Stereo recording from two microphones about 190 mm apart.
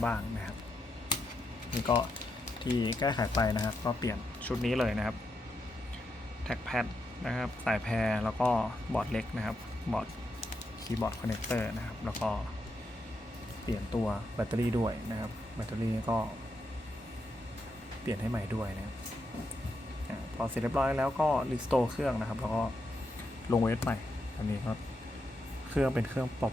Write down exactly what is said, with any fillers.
บ้างนะครับนี่ก็ที่แก้ไขไปนะครับก็เปลี่ยนชุดนี้เลยนะครับแท็กแพดนะครับสายแพรแล้วก็บอร์ดเล็กนะครับบอร์ดคีย์บอร์ดคอนเนคเตอร์นะครับแล้วก็เปลี่ยนตัวแบตเตอรี่ด้วยนะครับแบตเตอรี่ก็เปลี่ยนให้ใหม่ด้วยนะครับพอเสร็จเรียบร้อยแล้วก็รีสโตร์เครื่องนะครับแล้วก็ลงเวทใหม่อันนี้ก็เครื่องเป็นเครื่องป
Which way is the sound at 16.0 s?
15° right (ahead or behind).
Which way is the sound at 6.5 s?
Centre (ahead or behind).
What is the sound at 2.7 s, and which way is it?
Speech, 25° left (ahead or behind).